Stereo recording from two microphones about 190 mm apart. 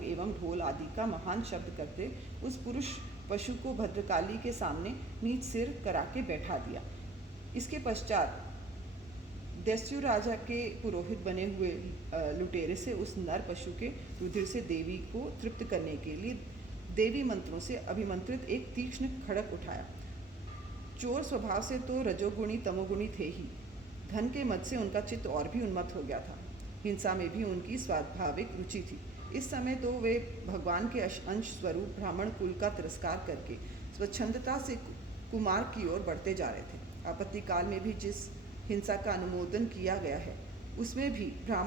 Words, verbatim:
एवं ढोल आदि का महान शब्द करते उस पुरुष पशु को भद्रकाली के सामने नीच सिर करा के बैठा दिया। इसके पश्चात दैत्य राजा के पुरोहित बने हुए लुटेरे से उस नर पशु के रुधिर से देवी को तृप्त करने के लिए देवी मंत्रों से अभिमंत्रित एक तीक्ष्ण खड़क उठाया। चोर स्वभाव से तो रजोगुणी तमोगुणी थे ही, धन के मद से उनका चित्त और भी उन्मत्त हो गया था। हिंसा में भी उनकी स्वाभाविक रुचि थी। इस समय तो वे भगवान के अंश स्वरूप ब्राह्मण कुल का तिरस्कार करके स्वच्छंदता से कुमार की ओर बढ़ते जा रहे थे। आपत्ति काल में भी जिस हिंसा का अनुमोदन किया गया है उसमें भी ब्राह्मण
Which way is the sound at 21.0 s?
40° right (ahead or behind).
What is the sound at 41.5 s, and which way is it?
A woman's voice, 50° right (ahead or behind).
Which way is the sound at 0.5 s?
35° right (ahead or behind).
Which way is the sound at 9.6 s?
35° right (ahead or behind).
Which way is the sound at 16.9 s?
40° right (ahead or behind).